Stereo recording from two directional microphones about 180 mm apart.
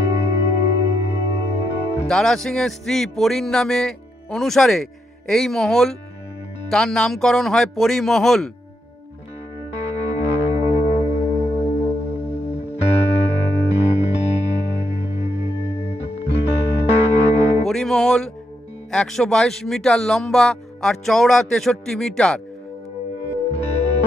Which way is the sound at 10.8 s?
35° left (ahead or behind).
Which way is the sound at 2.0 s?
5° left (ahead or behind).